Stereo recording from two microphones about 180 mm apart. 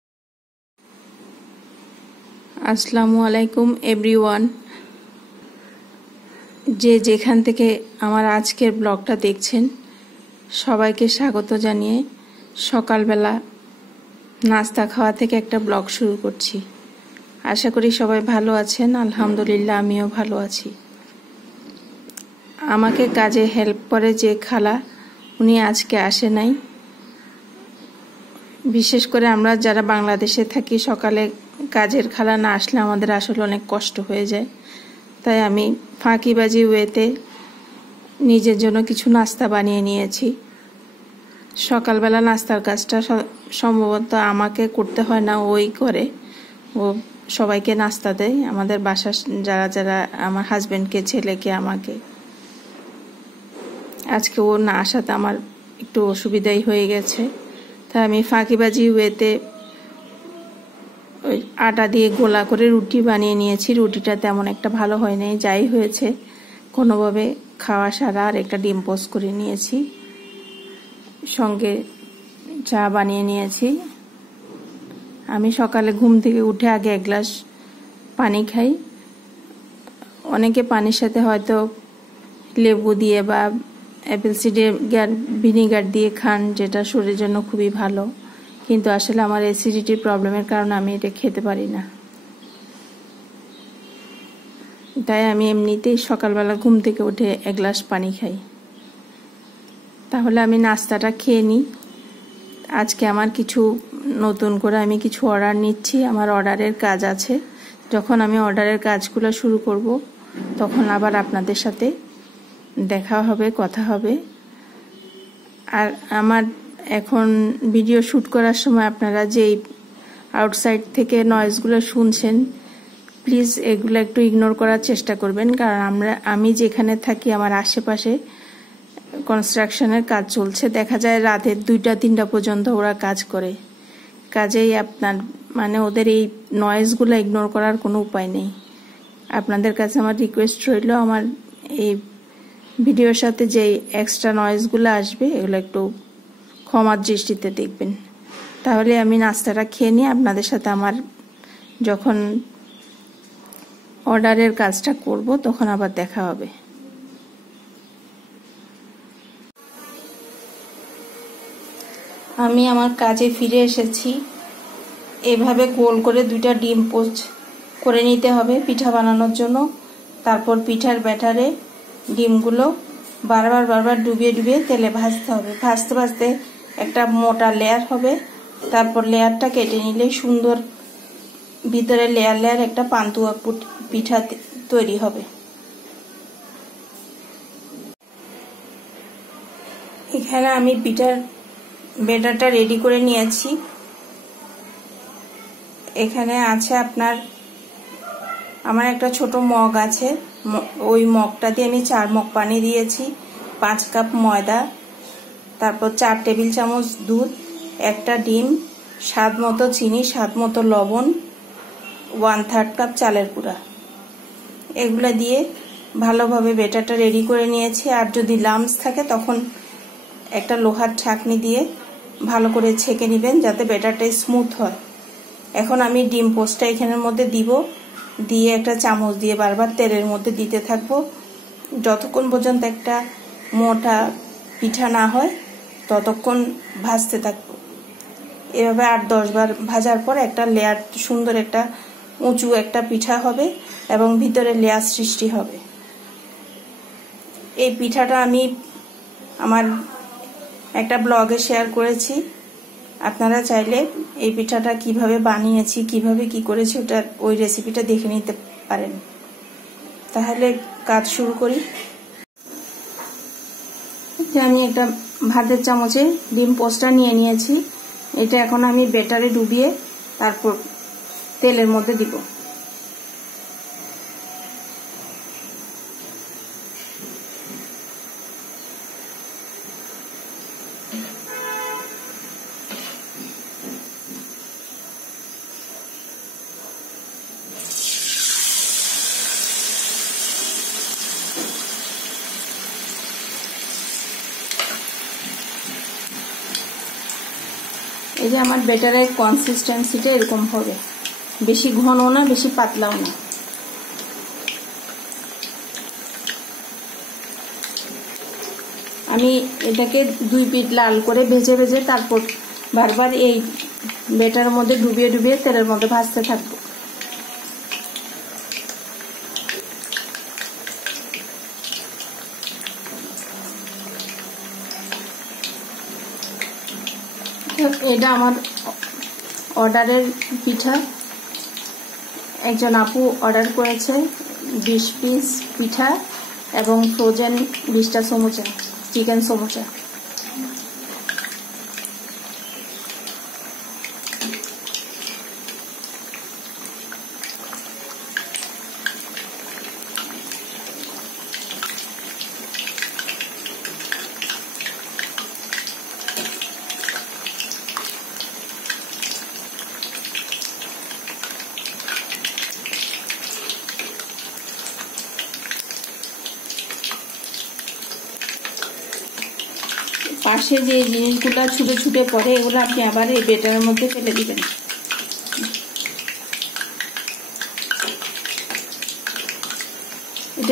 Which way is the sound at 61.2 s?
10° right (ahead or behind).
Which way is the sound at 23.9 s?
5° right (ahead or behind).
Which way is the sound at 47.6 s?
5° right (ahead or behind).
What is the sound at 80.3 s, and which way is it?
A woman's voice, centre (ahead or behind).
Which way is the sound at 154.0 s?
5° right (ahead or behind).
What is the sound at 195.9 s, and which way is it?
A woman's voice, 5° right (ahead or behind).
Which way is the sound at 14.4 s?
Centre (ahead or behind).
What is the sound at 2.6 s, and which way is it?
Speech, centre (ahead or behind).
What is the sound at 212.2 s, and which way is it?
A woman's voice, 5° right (ahead or behind).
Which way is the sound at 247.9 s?
5° right (ahead or behind).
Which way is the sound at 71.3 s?
10° right (ahead or behind).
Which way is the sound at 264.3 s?
20° left (ahead or behind).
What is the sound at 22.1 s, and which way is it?
Speech, 5° right (ahead or behind).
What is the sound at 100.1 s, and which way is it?
A woman's voice, 5° right (ahead or behind).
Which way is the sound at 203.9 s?
10° right (ahead or behind).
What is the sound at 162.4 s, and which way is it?
A woman's voice, 5° left (ahead or behind).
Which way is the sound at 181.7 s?
5° left (ahead or behind).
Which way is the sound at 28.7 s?
Centre (ahead or behind).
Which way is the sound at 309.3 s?
30° left (ahead or behind).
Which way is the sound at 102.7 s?
Centre (ahead or behind).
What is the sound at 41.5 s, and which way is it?
A woman's voice, 5° right (ahead or behind).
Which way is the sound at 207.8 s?
5° right (ahead or behind).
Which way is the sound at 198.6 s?
10° right (ahead or behind).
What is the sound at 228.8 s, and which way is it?
A woman's voice, 5° right (ahead or behind).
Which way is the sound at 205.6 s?
10° right (ahead or behind).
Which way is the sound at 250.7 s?
5° right (ahead or behind).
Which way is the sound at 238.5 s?
5° right (ahead or behind).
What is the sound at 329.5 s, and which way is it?
Speech, 20° left (ahead or behind).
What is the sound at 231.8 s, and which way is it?
A woman's voice, 5° right (ahead or behind).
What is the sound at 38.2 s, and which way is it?
A woman's voice, 5° right (ahead or behind).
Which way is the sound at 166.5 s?
Centre (ahead or behind).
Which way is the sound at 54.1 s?
5° right (ahead or behind).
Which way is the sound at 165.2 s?
Centre (ahead or behind).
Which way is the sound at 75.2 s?
10° right (ahead or behind).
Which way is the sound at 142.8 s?
5° right (ahead or behind).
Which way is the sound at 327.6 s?
20° left (ahead or behind).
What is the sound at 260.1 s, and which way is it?
A woman's voice, 5° right (ahead or behind).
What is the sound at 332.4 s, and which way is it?
Speech, 20° left (ahead or behind).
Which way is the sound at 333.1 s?
15° left (ahead or behind).